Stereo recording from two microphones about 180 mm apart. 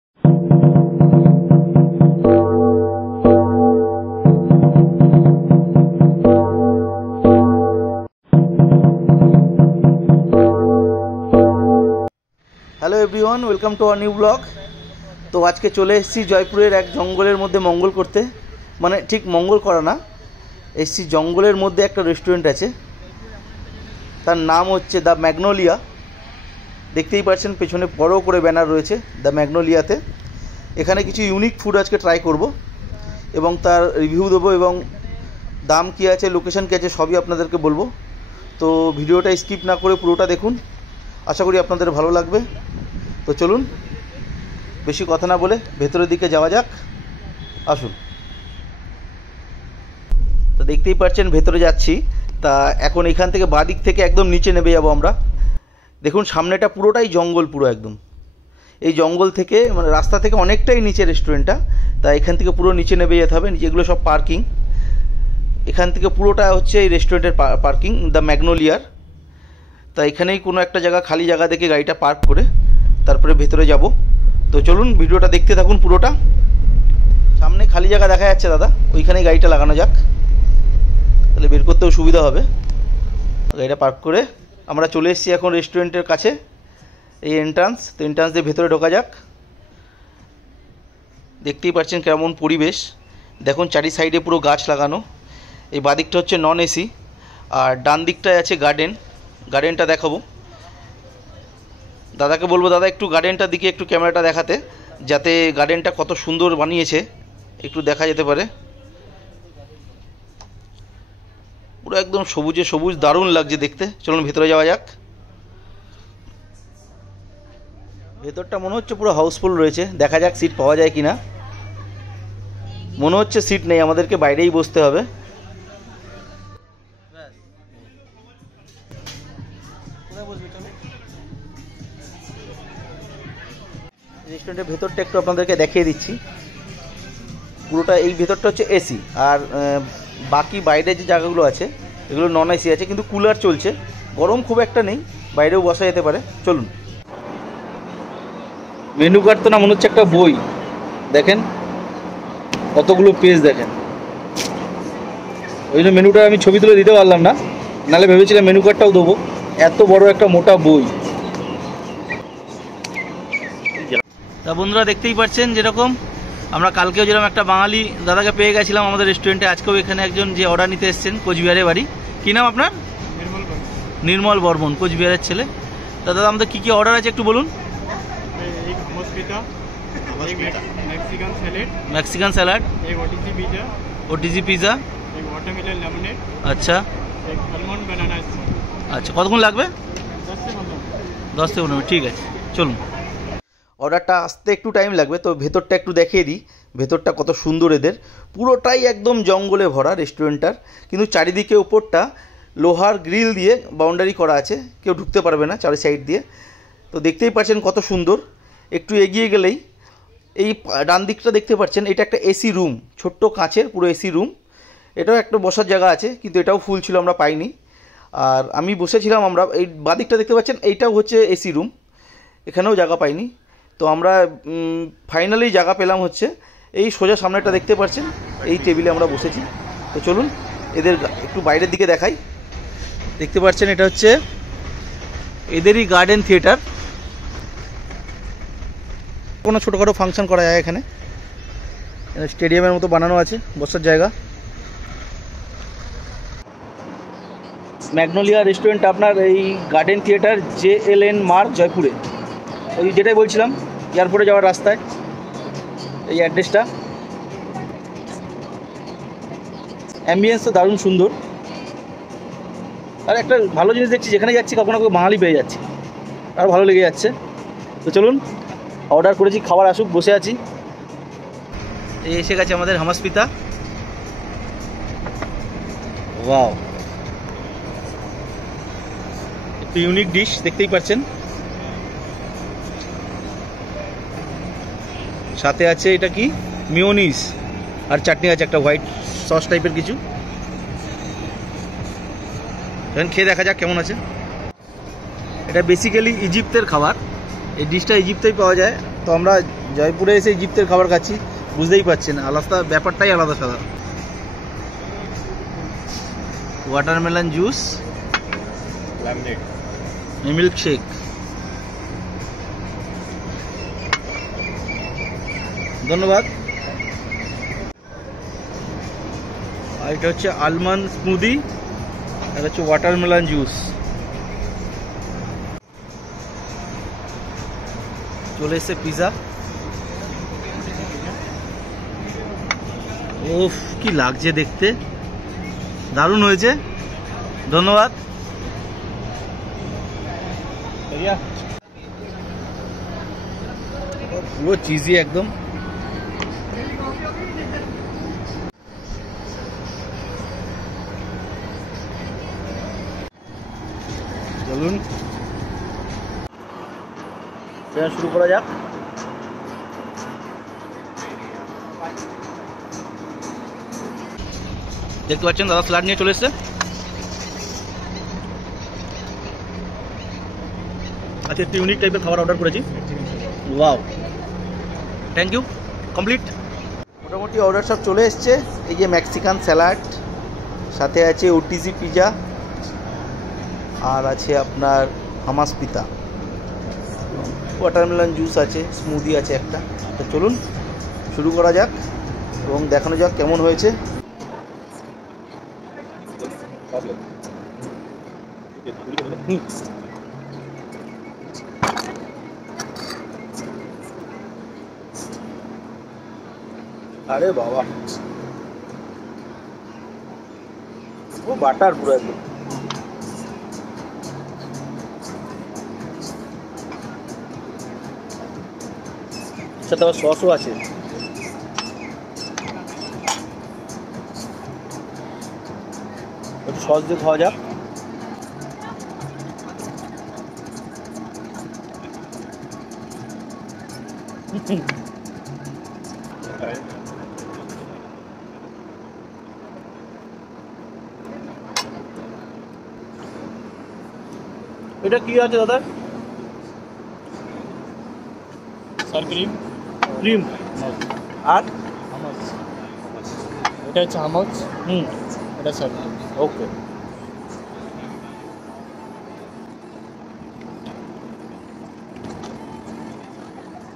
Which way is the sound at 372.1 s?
10° right (ahead or behind).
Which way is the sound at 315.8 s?
20° right (ahead or behind).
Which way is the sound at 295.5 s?
15° right (ahead or behind).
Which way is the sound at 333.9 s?
10° right (ahead or behind).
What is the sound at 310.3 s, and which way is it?
Speech, 5° right (ahead or behind).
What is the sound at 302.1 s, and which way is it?
Speech, 5° right (ahead or behind).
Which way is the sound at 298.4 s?
5° right (ahead or behind).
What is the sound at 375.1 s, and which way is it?
Speech, 5° right (ahead or behind).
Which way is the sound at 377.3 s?
20° left (ahead or behind).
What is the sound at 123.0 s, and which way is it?
Speech, centre (ahead or behind).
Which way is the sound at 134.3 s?
10° left (ahead or behind).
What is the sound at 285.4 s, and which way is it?
Speech, 5° right (ahead or behind).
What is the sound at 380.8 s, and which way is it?
Speech, 15° left (ahead or behind).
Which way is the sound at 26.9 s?
15° left (ahead or behind).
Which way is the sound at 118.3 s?
Centre (ahead or behind).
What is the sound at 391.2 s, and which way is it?
Speech, 20° left (ahead or behind).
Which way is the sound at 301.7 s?
15° right (ahead or behind).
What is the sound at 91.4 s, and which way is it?
A man's voice, centre (ahead or behind).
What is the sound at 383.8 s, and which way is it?
Speech, 15° left (ahead or behind).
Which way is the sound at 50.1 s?
5° left (ahead or behind).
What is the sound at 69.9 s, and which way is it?
A man's voice, 5° left (ahead or behind).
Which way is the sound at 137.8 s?
10° left (ahead or behind).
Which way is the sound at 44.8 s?
15° left (ahead or behind).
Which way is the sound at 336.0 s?
15° right (ahead or behind).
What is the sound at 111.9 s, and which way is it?
A man's voice, centre (ahead or behind).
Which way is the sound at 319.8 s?
Centre (ahead or behind).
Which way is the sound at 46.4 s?
20° left (ahead or behind).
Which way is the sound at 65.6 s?
10° left (ahead or behind).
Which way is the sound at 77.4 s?
5° left (ahead or behind).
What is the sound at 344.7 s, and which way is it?
Speech, 10° left (ahead or behind).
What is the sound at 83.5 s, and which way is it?
A man's voice, centre (ahead or behind).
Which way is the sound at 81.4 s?
Centre (ahead or behind).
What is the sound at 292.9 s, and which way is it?
Speech, centre (ahead or behind).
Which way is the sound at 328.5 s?
5° left (ahead or behind).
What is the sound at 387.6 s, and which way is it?
Speech, 10° left (ahead or behind).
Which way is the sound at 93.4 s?
Centre (ahead or behind).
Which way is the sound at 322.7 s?
Centre (ahead or behind).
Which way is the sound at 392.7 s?
20° left (ahead or behind).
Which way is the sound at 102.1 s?
Centre (ahead or behind).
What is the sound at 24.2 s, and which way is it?
A man's voice, 10° left (ahead or behind).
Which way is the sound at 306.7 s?
Centre (ahead or behind).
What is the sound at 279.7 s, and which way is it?
Speech, 5° right (ahead or behind).